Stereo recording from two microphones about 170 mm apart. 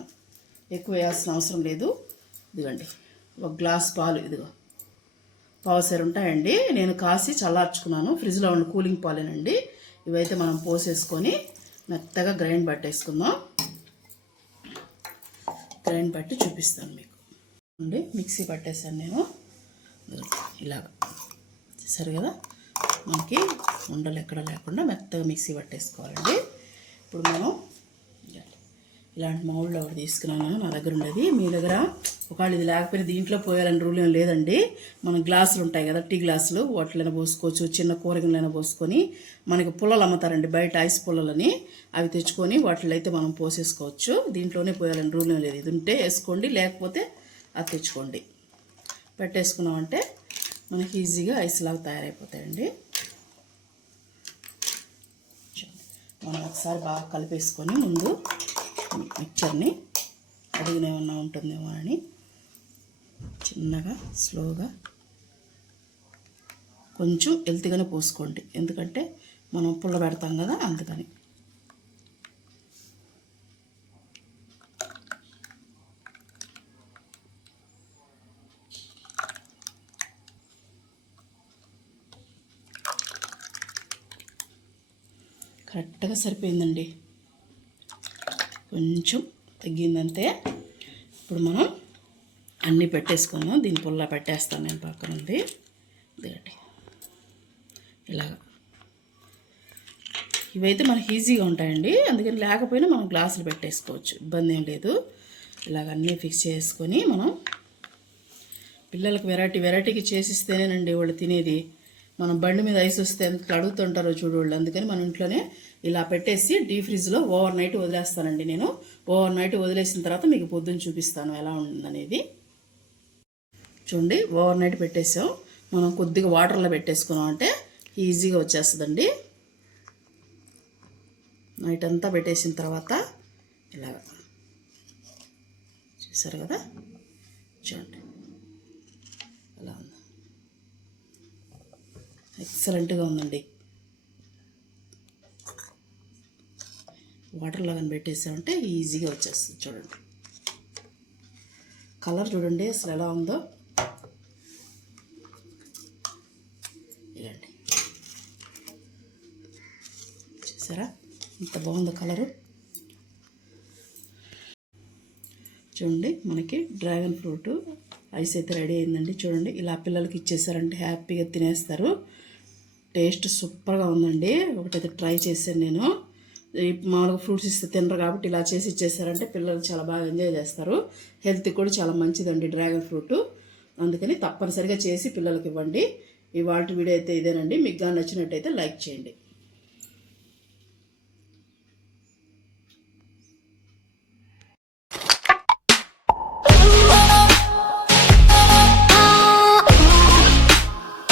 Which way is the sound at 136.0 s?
70° right (ahead or behind).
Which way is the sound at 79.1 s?
25° left (ahead or behind).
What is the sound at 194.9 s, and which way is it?
Plop, 5° right (ahead or behind).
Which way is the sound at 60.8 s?
50° right (ahead or behind).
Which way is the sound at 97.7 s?
55° right (ahead or behind).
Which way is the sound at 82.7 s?
20° left (ahead or behind).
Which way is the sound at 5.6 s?
50° left (ahead or behind).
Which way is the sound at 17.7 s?
60° right (ahead or behind).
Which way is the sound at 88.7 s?
50° right (ahead or behind).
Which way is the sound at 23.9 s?
45° right (ahead or behind).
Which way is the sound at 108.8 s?
50° right (ahead or behind).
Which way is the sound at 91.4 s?
45° right (ahead or behind).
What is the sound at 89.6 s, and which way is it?
Speech, 45° right (ahead or behind).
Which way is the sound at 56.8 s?
40° right (ahead or behind).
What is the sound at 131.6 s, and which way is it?
Speech, 75° right (ahead or behind).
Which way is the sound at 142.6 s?
50° right (ahead or behind).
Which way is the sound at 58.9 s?
15° left (ahead or behind).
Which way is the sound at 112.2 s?
55° right (ahead or behind).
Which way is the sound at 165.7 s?
50° right (ahead or behind).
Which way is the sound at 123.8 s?
60° right (ahead or behind).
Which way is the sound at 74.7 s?
20° left (ahead or behind).